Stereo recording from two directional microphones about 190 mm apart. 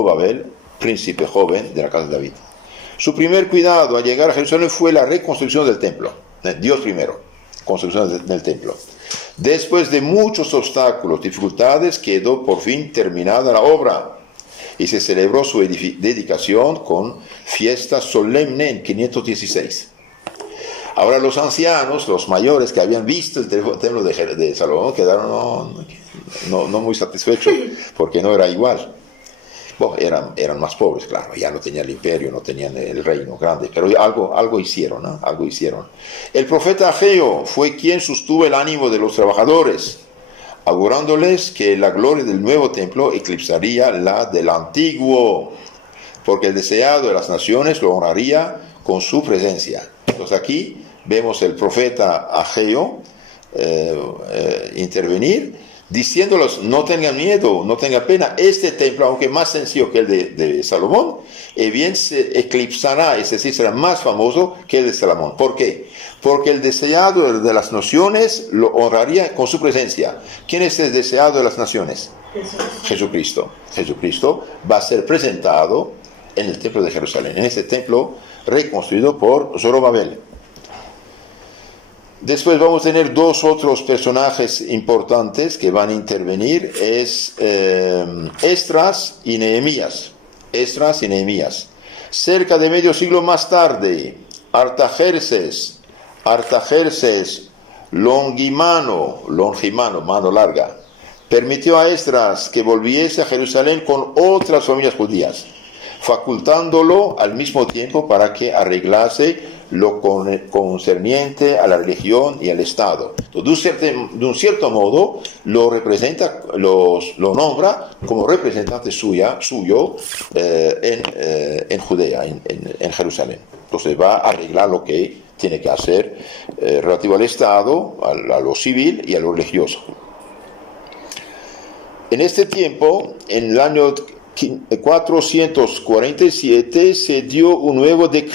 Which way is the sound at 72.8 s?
30° left (ahead or behind).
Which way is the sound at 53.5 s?
30° left (ahead or behind).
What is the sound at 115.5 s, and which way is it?
Speech, 25° left (ahead or behind).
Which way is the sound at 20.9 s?
30° left (ahead or behind).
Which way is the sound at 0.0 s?
25° left (ahead or behind).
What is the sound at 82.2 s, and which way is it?
A man's voice, 25° left (ahead or behind).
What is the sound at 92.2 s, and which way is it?
Speech, 25° left (ahead or behind).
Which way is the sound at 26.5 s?
25° left (ahead or behind).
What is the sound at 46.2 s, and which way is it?
Speech, 30° left (ahead or behind).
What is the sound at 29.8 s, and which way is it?
Speech, 30° left (ahead or behind).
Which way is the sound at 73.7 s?
15° left (ahead or behind).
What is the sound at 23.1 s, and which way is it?
Speech, 25° left (ahead or behind).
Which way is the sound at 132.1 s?
25° left (ahead or behind).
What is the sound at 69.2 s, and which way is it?
A man's voice, 25° left (ahead or behind).